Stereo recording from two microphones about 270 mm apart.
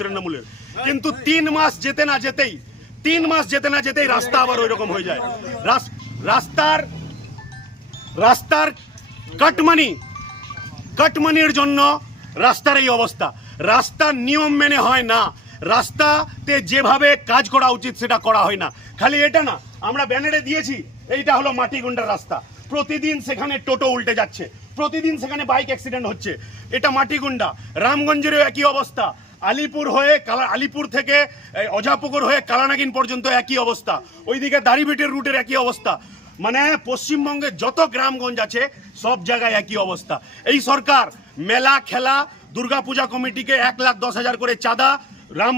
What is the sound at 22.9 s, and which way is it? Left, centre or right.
A man's voice, centre.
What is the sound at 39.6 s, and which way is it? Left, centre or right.
A man's voice, centre.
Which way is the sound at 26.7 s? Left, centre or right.
Centre.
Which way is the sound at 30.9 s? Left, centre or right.
Centre.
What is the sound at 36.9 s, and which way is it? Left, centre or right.
A man's voice, left.